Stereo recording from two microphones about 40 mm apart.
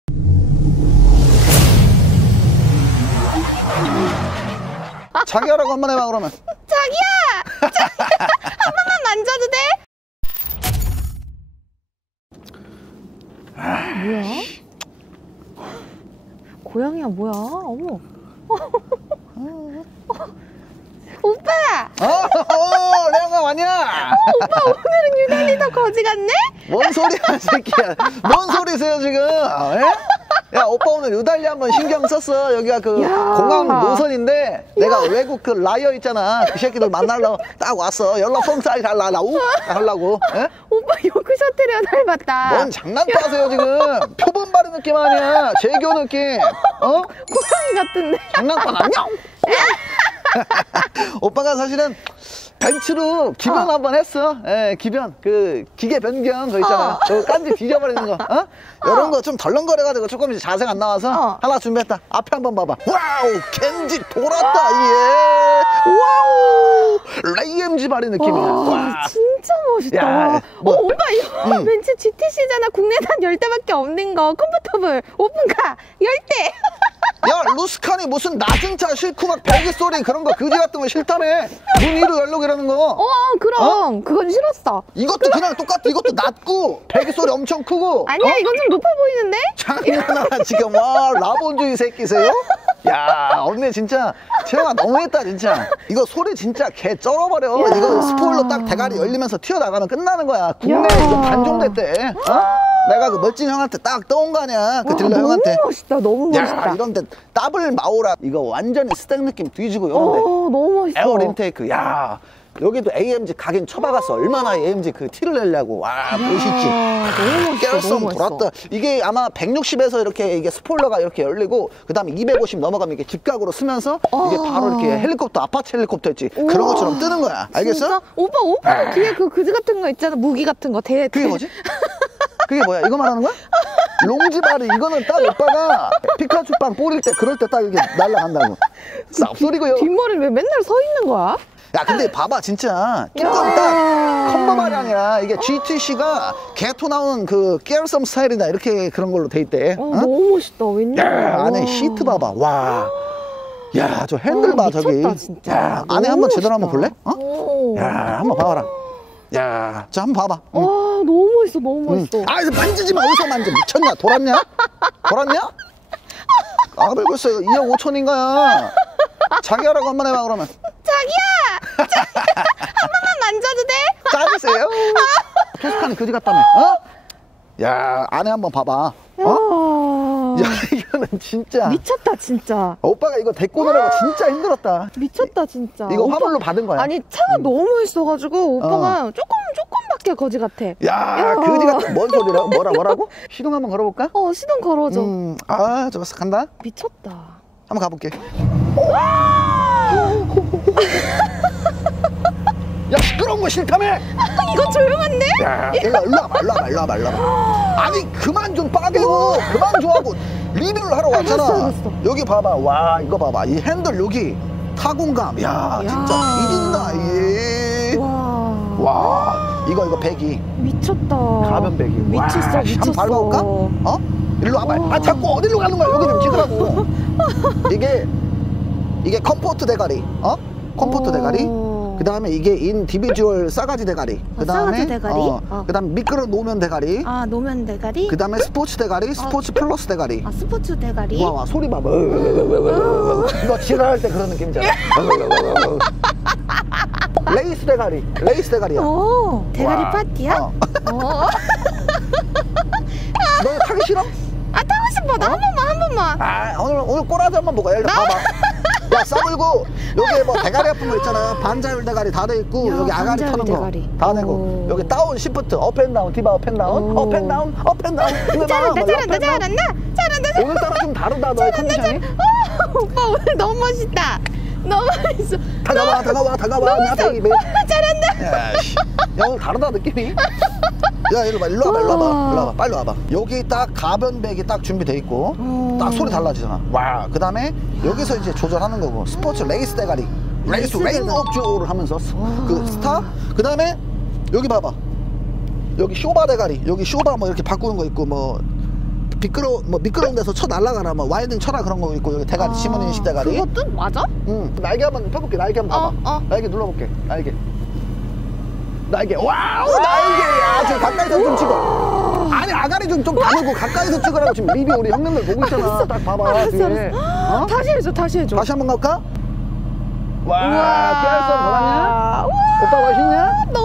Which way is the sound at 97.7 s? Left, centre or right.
Centre.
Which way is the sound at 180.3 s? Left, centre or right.
Centre.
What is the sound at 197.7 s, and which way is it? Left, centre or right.
Speech, centre.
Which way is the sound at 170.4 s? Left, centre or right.
Centre.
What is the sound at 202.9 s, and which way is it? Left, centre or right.
Speech, centre.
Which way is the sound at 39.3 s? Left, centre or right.
Centre.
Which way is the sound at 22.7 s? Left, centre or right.
Centre.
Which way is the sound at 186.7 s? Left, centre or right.
Centre.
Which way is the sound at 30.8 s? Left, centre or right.
Centre.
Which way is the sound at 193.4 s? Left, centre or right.
Centre.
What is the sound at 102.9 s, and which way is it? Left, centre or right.
Speech, centre.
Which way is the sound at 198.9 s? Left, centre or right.
Centre.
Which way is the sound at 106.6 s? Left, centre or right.
Centre.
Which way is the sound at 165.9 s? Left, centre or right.
Right.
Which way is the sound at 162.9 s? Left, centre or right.
Right.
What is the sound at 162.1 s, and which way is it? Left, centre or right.
Speech, centre.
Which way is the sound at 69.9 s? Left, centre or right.
Centre.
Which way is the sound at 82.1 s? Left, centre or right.
Centre.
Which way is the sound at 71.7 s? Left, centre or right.
Right.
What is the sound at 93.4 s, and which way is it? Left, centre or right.
Speech, centre.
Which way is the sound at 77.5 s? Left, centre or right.
Centre.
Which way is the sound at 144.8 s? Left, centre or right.
Centre.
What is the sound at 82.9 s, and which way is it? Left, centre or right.
Speech, right.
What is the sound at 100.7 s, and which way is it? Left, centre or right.
Speech, centre.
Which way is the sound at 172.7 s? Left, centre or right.
Centre.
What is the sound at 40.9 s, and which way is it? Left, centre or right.
Speech, right.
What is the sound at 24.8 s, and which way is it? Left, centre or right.
Music, right.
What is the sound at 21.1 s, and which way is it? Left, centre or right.
A child's voice, right.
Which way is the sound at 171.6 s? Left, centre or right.
Centre.